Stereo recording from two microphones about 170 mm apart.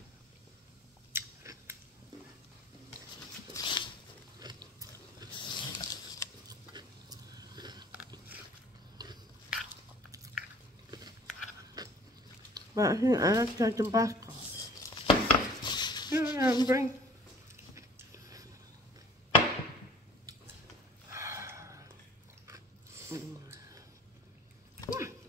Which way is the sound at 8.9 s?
25° right (ahead or behind).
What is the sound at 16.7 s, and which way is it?
Speech, 15° right (ahead or behind).